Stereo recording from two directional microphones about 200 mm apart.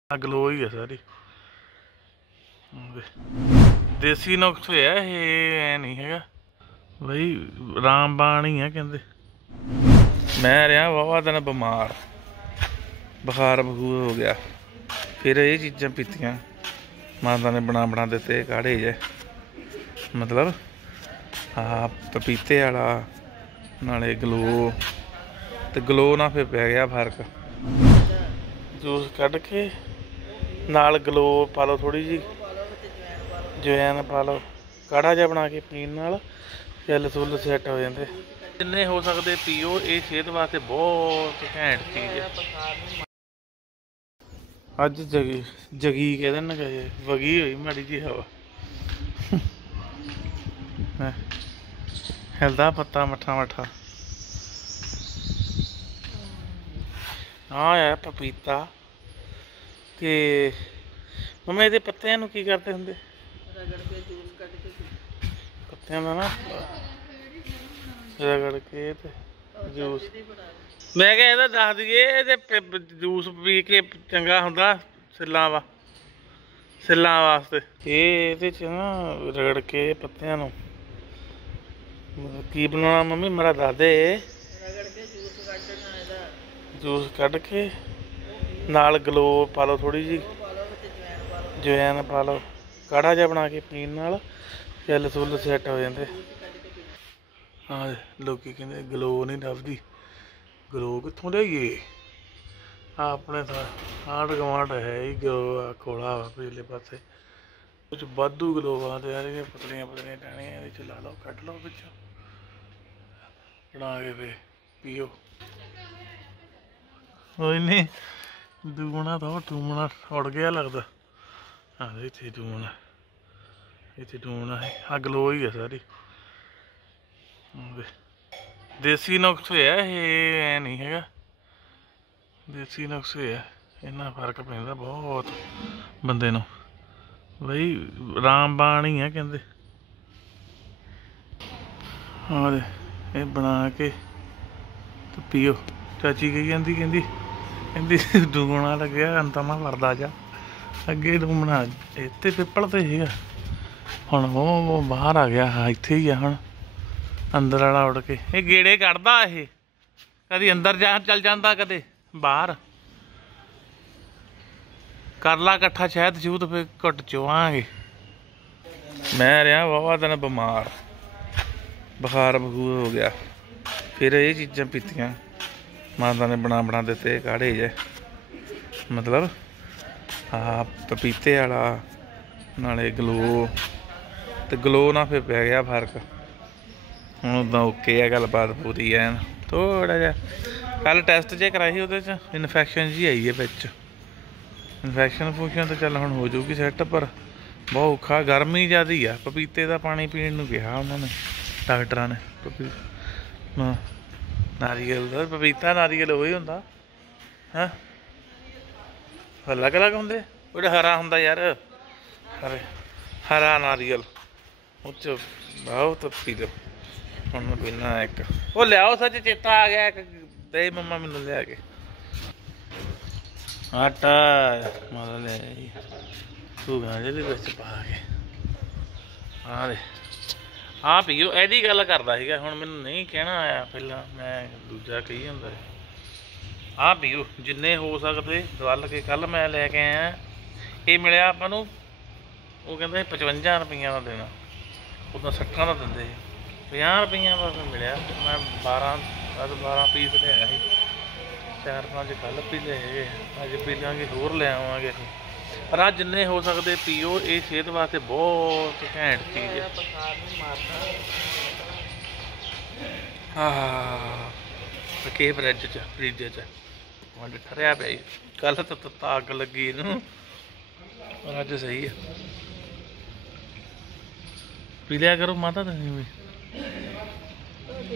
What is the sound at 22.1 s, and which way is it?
Speech, centre (ahead or behind).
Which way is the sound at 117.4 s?
10° left (ahead or behind).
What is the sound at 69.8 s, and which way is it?
A man's voice, 10° left (ahead or behind).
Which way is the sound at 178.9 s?
5° left (ahead or behind).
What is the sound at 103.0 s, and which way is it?
Speech, 15° left (ahead or behind).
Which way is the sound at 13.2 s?
10° left (ahead or behind).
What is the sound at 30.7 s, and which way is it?
Speech, centre (ahead or behind).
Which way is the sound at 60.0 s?
Centre (ahead or behind).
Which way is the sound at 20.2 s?
5° left (ahead or behind).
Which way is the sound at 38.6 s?
10° right (ahead or behind).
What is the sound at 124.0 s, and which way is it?
Speech, 5° left (ahead or behind).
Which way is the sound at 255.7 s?
10° right (ahead or behind).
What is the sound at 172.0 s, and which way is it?
Speech, 10° left (ahead or behind).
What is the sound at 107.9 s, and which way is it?
Speech, centre (ahead or behind).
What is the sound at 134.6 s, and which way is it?
Speech, centre (ahead or behind).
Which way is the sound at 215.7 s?
5° right (ahead or behind).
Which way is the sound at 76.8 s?
10° left (ahead or behind).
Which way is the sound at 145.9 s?
10° left (ahead or behind).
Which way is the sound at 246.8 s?
10° left (ahead or behind).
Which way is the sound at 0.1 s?
5° left (ahead or behind).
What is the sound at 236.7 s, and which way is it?
Speech, centre (ahead or behind).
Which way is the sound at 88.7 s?
Centre (ahead or behind).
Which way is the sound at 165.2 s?
Centre (ahead or behind).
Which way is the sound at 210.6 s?
Centre (ahead or behind).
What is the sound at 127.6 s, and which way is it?
Speech, centre (ahead or behind).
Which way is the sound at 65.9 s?
Centre (ahead or behind).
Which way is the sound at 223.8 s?
35° left (ahead or behind).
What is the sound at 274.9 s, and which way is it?
A man's voice, 15° left (ahead or behind).